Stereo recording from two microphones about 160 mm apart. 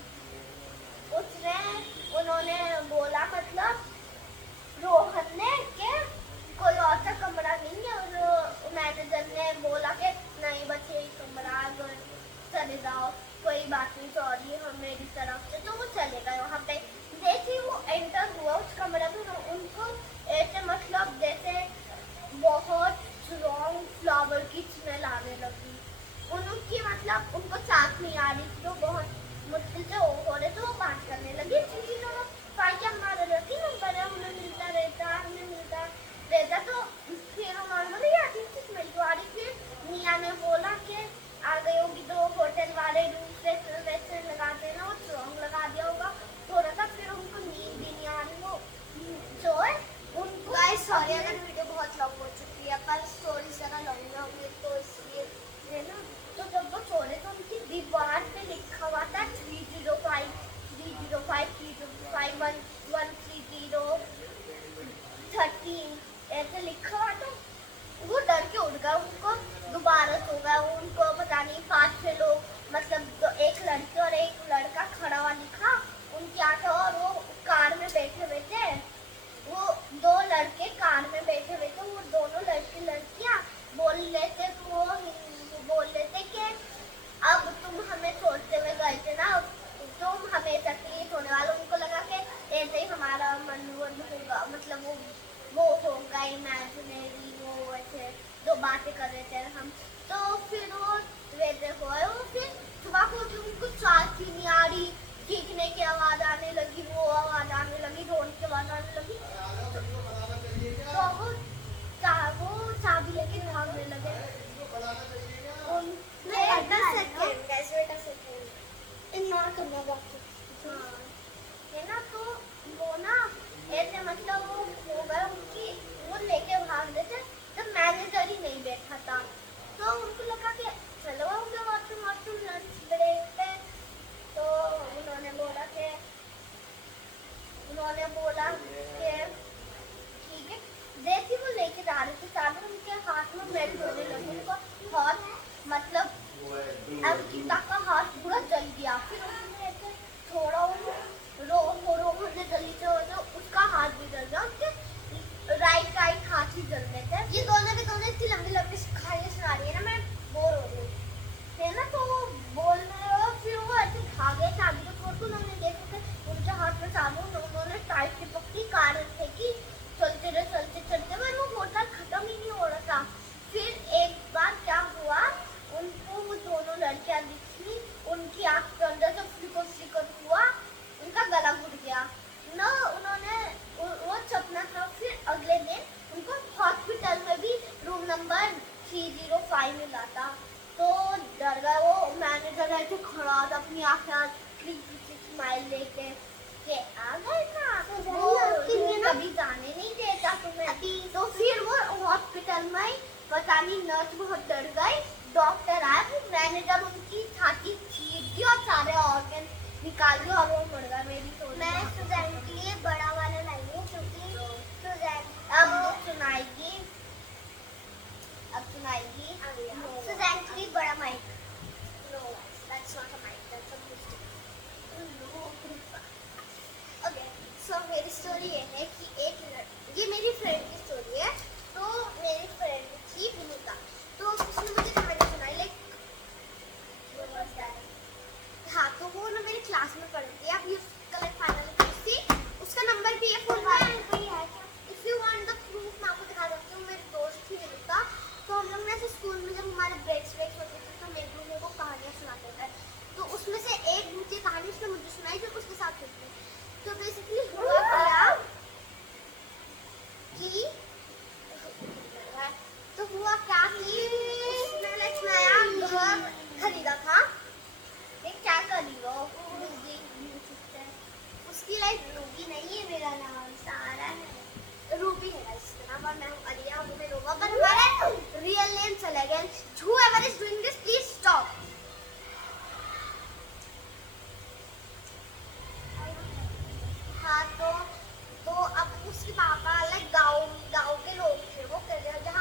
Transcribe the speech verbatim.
उसने उन्होंने बोला मतलब रोहन ने कि कोई और सा कमरा नहीं है, और मैनेजर ने बोला कि नहीं बच्चे कमरा चले जाओ, कोई बात नहीं, सॉरी हम मेरी तरफ से। तो वो चले गए वहाँ पे। जैसे वो एंटर हुआ उस कमरे में, उनको ऐसे मतलब जैसे बहुत स्ट्रॉन्ग फ्लावर की स्मेल आने लगी। उनकी मतलब उनको सांस नहीं आ रही थी, तो बहुत मुश्किल से हो रहे, तो वो बात करने लगी। जिन्होंने फाइया मार रही थी नंबर है, उन्हें मिलता रहता हमें मिलता रहता। तो फिर उन्होंने बोला यार इसकी स्मेल क्यों आ रही थी। मियाँ ने बोला कि आ गई होगी, तो होटल वाले रूम से वैसे लगाते ना, वो स्ट्रॉन्ग लगा दिया होगा थोड़ा सा, फिर उनको नींद भी नहीं आ रही। वो जो है उनको गाइस सॉरी अगर वीडियो बहुत लॉन्ग हो चुकी है, पर स्टोरी ज़रा लॉन्ग ना होगी तो इसलिए है ना। तो जब वो सो रहे तो उनकी दीवार पे लिखा हुआ था three zero five three zero five three zero five one one three zero thirteen ऐसे लिखा हुआ था। वो डर के उठ गया, उनको दोबारा सो गया। उनको पता नहीं पाँच छः लोग मतलब तो एक लड़की और एक लड़का खड़ा हुआ दिखा उनके आगे, और वो कार में बैठे हुए थे। वो दो लड़के कार में बैठे हुए थे, वो दोनों लड़के लड़कियाँ बोल लेते, तो वो बोल लेते कि अब तुम हमें छोड़ते हुए गए थे ना, तुम हमें तकलीफ होने वाला। उनको लगा कि ऐसे ही हमारा मनोरंजन होगा, मतलब वो वो होगा इमेजिनरी, वो ऐसे दो बातें कर रहे थे हम। तो फिर वो वैसे हुए, वो फिर सुबह को उनको सांस ही नहीं आ रही, चीखने की आवाज़ आने लगी, वो आवाज़ आने लगी, रोने की आवाज़ आने लगी। तो वो वो चाबी लेके भागने लगे। है ना, तो वो ना ऐसे मतलब वो हो गया उनकी, वो लेके भाग रहे थे जब मैनेजर ही नहीं बैठा था। तो उनको लगा कि चलो होंगे वॉशरूम वॉशरूम लंच ब्रेक पे। तो उन्होंने बोला कि उन्होंने बोला कि ठीक है। जैसे वो लेके जा रहे थे चादर उनके हाथ में मेल्ट होने लगी, उनको हाथ मतलब अंकिता का हाथ पूरा जल गया। फिर उसने ऐसे थोड़ा रो रो मुझे जल्दी से हो, उसका हाथ भी जल गया, उसके राइट राइट हाथ ही जल रहे थे। ये दोनों के दोनों इतनी लंबी लंबी कहानी सुना रही है ना, मैं बोर हो रही हूँ है ना। तो वो बोल रहे हो, फिर वो ऐसे भागे चाबी को छोड़, उन्होंने देखा कि उनके हाथ में चाबू, उन्होंने टाइट से पकड़ी, कार थे कि चलते रहे चलते चलते पर वो होटल खत्म ही नहीं हो रहा था। फिर एक बार क्या हुआ, उनको वो दोनों लड़कियां दिखी, उनकी आँख के अंदर से फ्लिकर फ्लिकर हुआ, उनका गला घुट गया ना। उन्होंने वो सपना था। फिर अगले दिन उनको हॉस्पिटल में भी room number three zero five मिला था। तो डर गए वो। मैनेजर ऐसे खड़ा था अपनी आँखें स्माइल लेके कि आ गए ना, वो कभी जाने नहीं देता तुम्हें। तो फिर वो हॉस्पिटल में पता नहीं नर्स बहुत डर गई, डॉक्टर आए, मैनेजर उनकी छाती छीट दी और सारे ऑर्गन निकाल दिया और वो मर गया। मेरी सोच मैं स्टूडेंट के लिए बड़ा वाला लाई हूँ, क्योंकि स्टूडेंट अब सुनाएगी अब सुनाएगी स्टूडेंट के लिए बड़ा mic. No that's not a mic, that's a mistake. Okay so मेरी स्टोरी ये है कि एक ये मेरी फ्रेंड की स्टोरी है। तो मेरी फ्रेंड थी विनीता, तो उसने मुझे कहानी सुनाई लाइक हाँ। तो वो ना मेरी क्लास में पढ़ती है, अब ये कल फाइनल थी, उसका नंबर भी है फोन पे है। If you want the proof मैं आपको दिखा सकती हूँ। मेरी दोस्त थी विनीता, तो हम लोग ऐसे स्कूल में जब हमारे ब्रेक्स ब्रेक्स होते थे तो हम एक दूसरे को कहानियाँ सुनाते थे। तो उसमें से एक दूसरी कहानी उसने मुझे सुनाई जो उसके साथ होती। तो बेसिकली हुआ क्या कि तो हुआ क्या कि उसने लाइक नया घर खरीदा था। ये क्या करी वो उसकी लाइक रूबी नहीं है, मेरा नाम सारा है, रूबी है इसका नाम, और मैं हूँ अरिया, मैं रोवा, पर हमारे रियल नेम चले गए। whoever is doing this please stop। हाँ तो तो अब उसके पापा लाइक गाँव गाँव के लोग थे, वो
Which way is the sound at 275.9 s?
10° left (ahead or behind).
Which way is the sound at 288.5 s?
20° left (ahead or behind).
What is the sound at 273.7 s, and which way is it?
Music, 5° left (ahead or behind).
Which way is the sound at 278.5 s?
15° left (ahead or behind).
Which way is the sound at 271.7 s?
20° left (ahead or behind).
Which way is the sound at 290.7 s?
20° left (ahead or behind).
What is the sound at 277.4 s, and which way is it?
Children playing, 15° left (ahead or behind).